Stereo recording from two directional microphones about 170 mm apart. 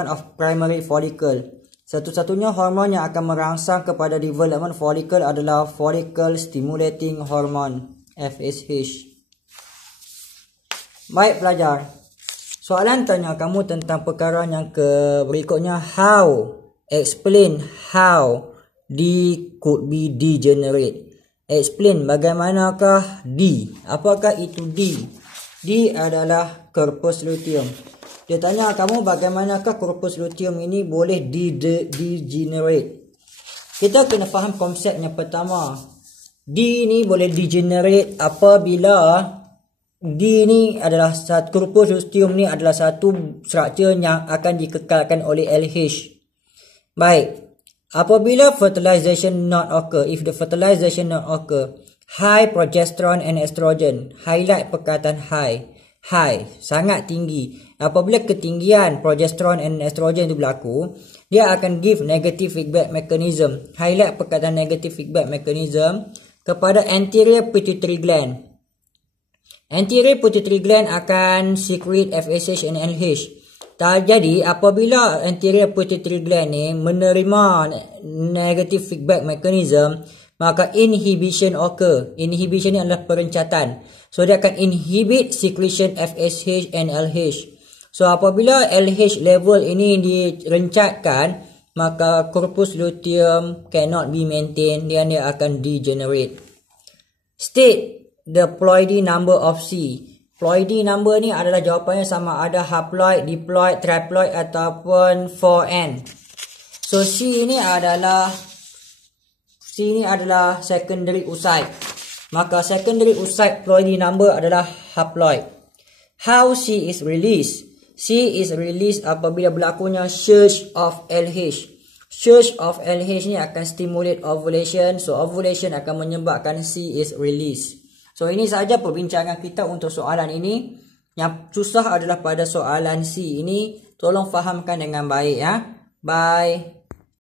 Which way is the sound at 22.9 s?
25° left (ahead or behind).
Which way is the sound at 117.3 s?
Centre (ahead or behind).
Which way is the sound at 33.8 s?
30° left (ahead or behind).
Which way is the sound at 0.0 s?
20° left (ahead or behind).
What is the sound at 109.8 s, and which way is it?
Speech, 30° left (ahead or behind).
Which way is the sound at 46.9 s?
30° left (ahead or behind).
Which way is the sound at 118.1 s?
25° left (ahead or behind).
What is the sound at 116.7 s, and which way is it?
Speech, 25° left (ahead or behind).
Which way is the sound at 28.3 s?
30° left (ahead or behind).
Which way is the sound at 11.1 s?
20° left (ahead or behind).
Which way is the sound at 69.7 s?
25° left (ahead or behind).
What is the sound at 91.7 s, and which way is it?
Speech, 25° left (ahead or behind).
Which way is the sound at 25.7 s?
30° left (ahead or behind).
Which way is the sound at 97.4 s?
25° left (ahead or behind).